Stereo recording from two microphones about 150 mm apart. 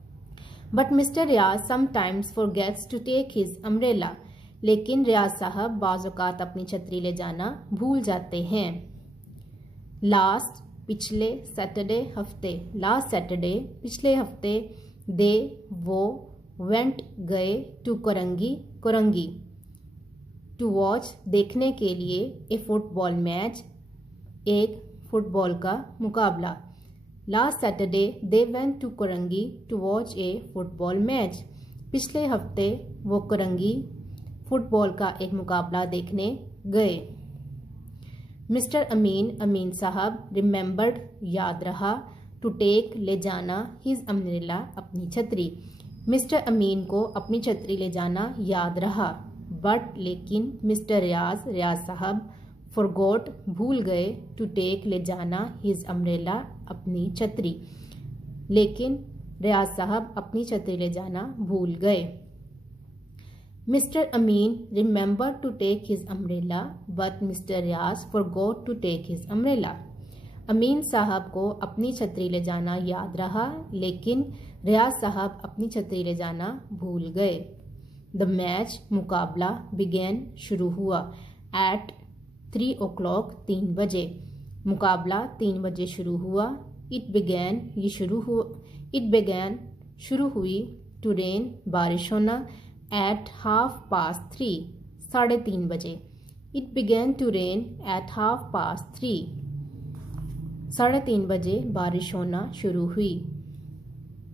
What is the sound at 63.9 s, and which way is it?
A woman's voice, 30° left (ahead or behind).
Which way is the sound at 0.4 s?
30° left (ahead or behind).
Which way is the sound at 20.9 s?
30° left (ahead or behind).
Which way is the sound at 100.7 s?
30° left (ahead or behind).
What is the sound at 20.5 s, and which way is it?
Speech, 30° left (ahead or behind).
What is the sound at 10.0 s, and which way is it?
A woman's voice, 35° left (ahead or behind).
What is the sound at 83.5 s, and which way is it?
A woman's voice, 35° left (ahead or behind).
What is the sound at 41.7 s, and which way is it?
A woman's voice, 30° left (ahead or behind).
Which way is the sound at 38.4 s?
30° left (ahead or behind).